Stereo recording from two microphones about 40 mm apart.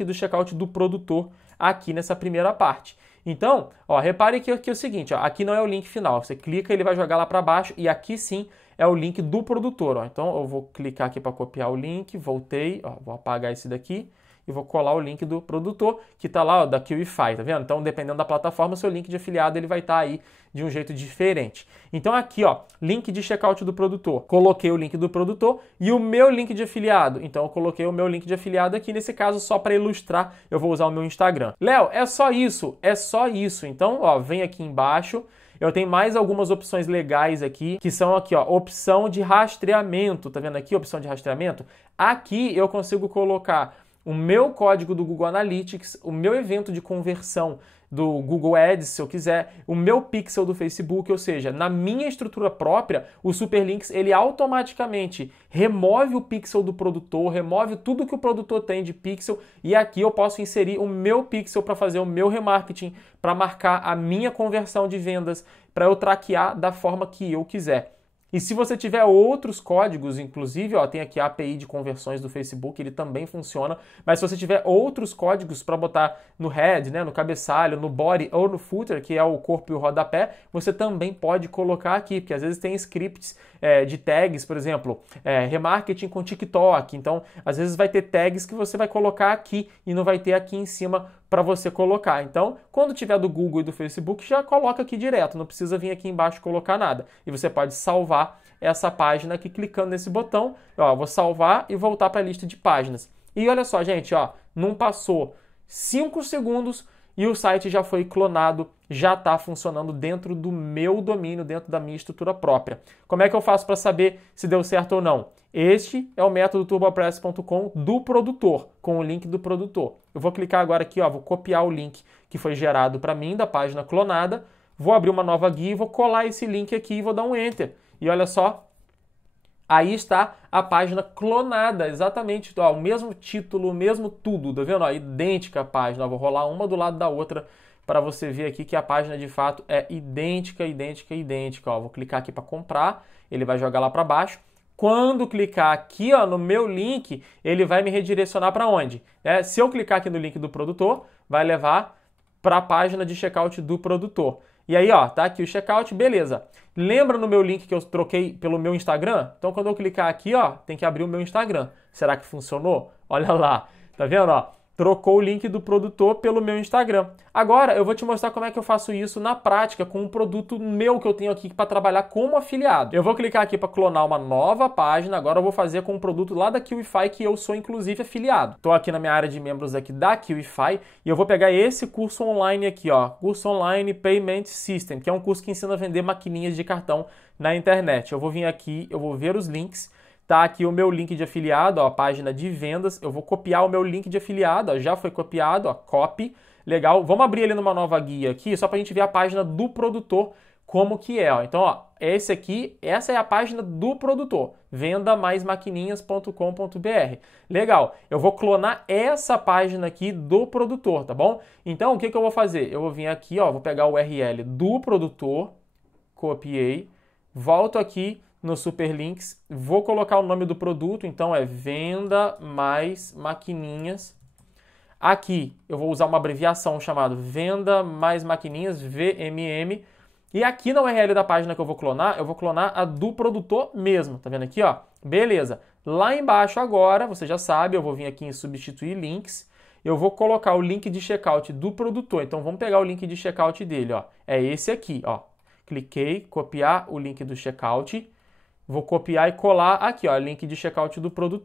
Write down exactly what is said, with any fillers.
e do checkout do produtor aqui nessa primeira parte. Então, ó, repare que aqui é o seguinte, ó, aqui não é o link final, você clica, ele vai jogar lá para baixo e aqui sim é o link do produtor. Ó. Então eu vou clicar aqui para copiar o link, voltei, ó, vou apagar esse daqui e vou colar o link do produtor que está lá, ó, da Qlify, tá vendo? Então, dependendo da plataforma, seu link de afiliado ele vai estar tá aí de um jeito diferente. Então aqui, ó, link de checkout do produtor, coloquei o link do produtor e o meu link de afiliado. Então eu coloquei o meu link de afiliado aqui, nesse caso só para ilustrar, eu vou usar o meu Instagram. Léo, é só isso? É só isso. Então, ó, vem aqui embaixo. Eu tenho mais algumas opções legais aqui, que são aqui, ó, opção de rastreamento. Tá vendo aqui, opção de rastreamento? Aqui eu consigo colocar o meu código do Google Analytics, o meu evento de conversão do Google Ads, se eu quiser, o meu pixel do Facebook, ou seja, na minha estrutura própria, o Superlinks, ele automaticamente remove o pixel do produtor, remove tudo que o produtor tem de pixel e aqui eu posso inserir o meu pixel para fazer o meu remarketing, para marcar a minha conversão de vendas, para eu traquear da forma que eu quiser. E se você tiver outros códigos, inclusive, ó, tem aqui a API de conversões do Facebook, ele também funciona, mas se você tiver outros códigos para botar no head, né, no cabeçalho, no body ou no footer, que é o corpo e o rodapé, você também pode colocar aqui, porque às vezes tem scripts é, de tags, por exemplo, é, remarketing com TikTok, então às vezes vai ter tags que você vai colocar aqui e não vai ter aqui em cima para você colocar. Então, quando tiver do Google e do Facebook, já coloca aqui direto, não precisa vir aqui embaixo colocar nada. E você pode salvar essa página aqui clicando nesse botão. Ó, vou salvar e voltar para a lista de páginas. E olha só, gente, ó, não passou cinco segundos e o site já foi clonado, já está funcionando dentro do meu domínio, dentro da minha estrutura própria. Como é que eu faço para saber se deu certo ou não? Este é o método turbopress ponto com do produtor, com o link do produtor. Eu vou clicar agora aqui, ó, vou copiar o link que foi gerado para mim da página clonada, vou abrir uma nova guia e vou colar esse link aqui e vou dar um Enter. E olha só, aí está a página clonada, exatamente, ó, o mesmo título, o mesmo tudo, tá vendo? Ó, idêntica a página, ó, vou rolar uma do lado da outra para você ver aqui que a página de fato é idêntica, idêntica, idêntica. Ó, vou clicar aqui para comprar, ele vai jogar lá para baixo. Quando clicar aqui, ó, no meu link, ele vai me redirecionar para onde? É, se eu clicar aqui no link do produtor, vai levar para a página de checkout do produtor. E aí, ó, tá aqui o checkout, beleza. Lembra no meu link que eu troquei pelo meu Instagram? Então, quando eu clicar aqui, ó, tem que abrir o meu Instagram. Será que funcionou? Olha lá, tá vendo, ó? Trocou o link do produtor pelo meu Instagram. Agora, eu vou te mostrar como é que eu faço isso na prática com um produto meu que eu tenho aqui para trabalhar como afiliado. Eu vou clicar aqui para clonar uma nova página. Agora eu vou fazer com um produto lá da Qlify que eu sou inclusive afiliado. Estou aqui na minha área de membros aqui da Qlify e eu vou pegar esse curso online aqui, ó, curso online Payment System, que é um curso que ensina a vender maquininhas de cartão na internet. Eu vou vir aqui, eu vou ver os links. Tá aqui o meu link de afiliado, ó, a página de vendas. Eu vou copiar o meu link de afiliado, ó, já foi copiado, ó, copy. Legal. Vamos abrir ele numa nova guia aqui, só para a gente ver a página do produtor, como que é. Ó. Então, ó, esse aqui, essa é a página do produtor, venda mais maquininhas ponto com ponto br. Legal. Eu vou clonar essa página aqui do produtor, tá bom? Então, o que que eu vou fazer? Eu vou vir aqui, ó, vou pegar o U R L do produtor, copiei, volto aqui no Superlinks, vou colocar o nome do produto, então é venda mais maquininhas. Aqui eu vou usar uma abreviação chamada venda mais maquininhas, V M M. E aqui na U R L da página que eu vou clonar, eu vou clonar a do produtor mesmo, tá vendo aqui, ó? Beleza. Lá embaixo agora, você já sabe, eu vou vir aqui em substituir links, eu vou colocar o link de checkout do produtor. Então vamos pegar o link de checkout dele, ó. É esse aqui, ó. Cliquei, copiar o link do checkout. Vou copiar e colar aqui, ó, link de checkout do produtor.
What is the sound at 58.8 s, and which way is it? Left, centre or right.
Speech, left.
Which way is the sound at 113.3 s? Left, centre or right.
Left.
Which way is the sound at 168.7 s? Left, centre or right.
Centre.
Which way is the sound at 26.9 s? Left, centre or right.
Centre.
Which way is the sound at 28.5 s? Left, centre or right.
Centre.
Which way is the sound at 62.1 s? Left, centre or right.
Centre.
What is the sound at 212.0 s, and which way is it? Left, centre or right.
Speech, left.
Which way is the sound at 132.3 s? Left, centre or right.
Centre.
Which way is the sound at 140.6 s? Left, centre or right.
Centre.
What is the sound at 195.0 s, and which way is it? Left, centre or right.
Speech, centre.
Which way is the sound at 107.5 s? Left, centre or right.
Centre.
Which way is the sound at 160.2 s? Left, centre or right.
Centre.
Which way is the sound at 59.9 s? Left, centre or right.
Centre.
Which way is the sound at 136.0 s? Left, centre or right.
Centre.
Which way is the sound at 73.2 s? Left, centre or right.
Left.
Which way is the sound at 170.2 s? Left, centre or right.
Left.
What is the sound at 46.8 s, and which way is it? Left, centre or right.
Speech, centre.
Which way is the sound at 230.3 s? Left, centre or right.
Centre.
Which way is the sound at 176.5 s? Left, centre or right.
Left.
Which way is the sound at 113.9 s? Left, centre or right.
Centre.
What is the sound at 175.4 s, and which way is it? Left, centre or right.
Speech, left.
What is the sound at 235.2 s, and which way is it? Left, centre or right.
Speech, centre.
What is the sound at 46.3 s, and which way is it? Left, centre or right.
Speech, left.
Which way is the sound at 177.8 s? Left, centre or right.
Left.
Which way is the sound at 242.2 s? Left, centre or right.
Centre.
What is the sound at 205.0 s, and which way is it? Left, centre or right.
Speech, centre.